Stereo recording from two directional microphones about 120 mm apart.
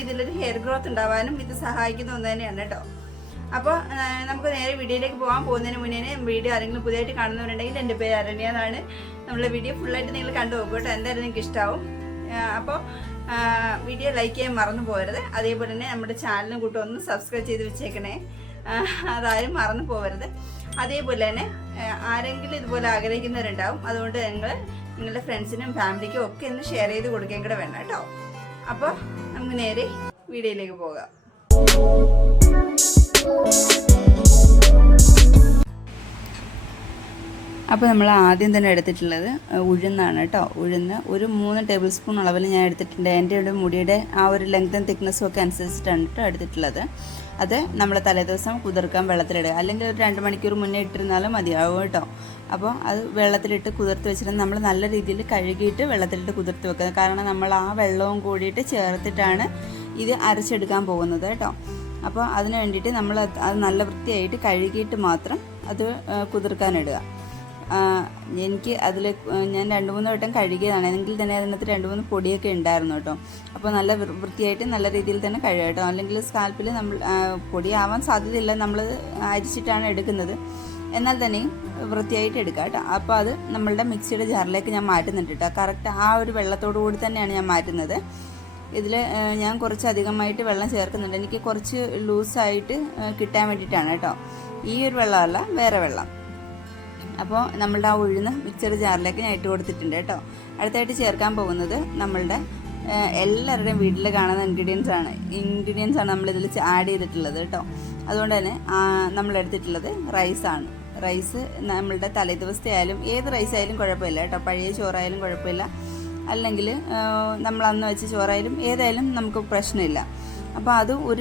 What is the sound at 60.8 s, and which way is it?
A woman's voice, 35° left (ahead or behind).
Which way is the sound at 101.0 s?
40° left (ahead or behind).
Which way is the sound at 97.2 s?
40° left (ahead or behind).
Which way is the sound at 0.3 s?
5° right (ahead or behind).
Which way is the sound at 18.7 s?
5° right (ahead or behind).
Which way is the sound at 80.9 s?
45° left (ahead or behind).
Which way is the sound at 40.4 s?
60° left (ahead or behind).